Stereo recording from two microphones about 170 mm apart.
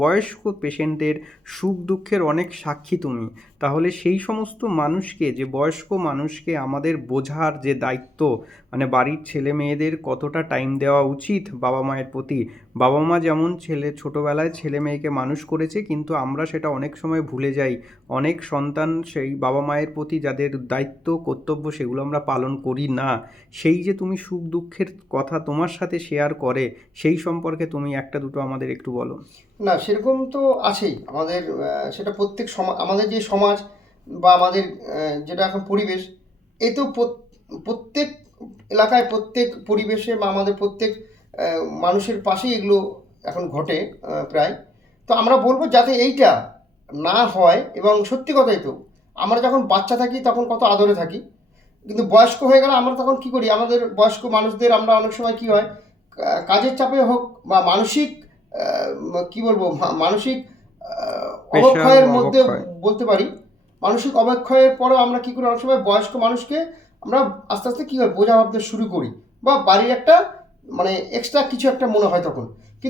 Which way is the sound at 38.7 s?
15° right (ahead or behind).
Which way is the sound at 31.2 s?
15° right (ahead or behind).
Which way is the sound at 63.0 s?
20° right (ahead or behind).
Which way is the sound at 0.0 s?
5° left (ahead or behind).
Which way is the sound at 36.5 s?
20° right (ahead or behind).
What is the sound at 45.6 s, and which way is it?
A man's voice, 15° right (ahead or behind).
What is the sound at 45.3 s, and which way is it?
Speech, 5° left (ahead or behind).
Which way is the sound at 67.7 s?
15° right (ahead or behind).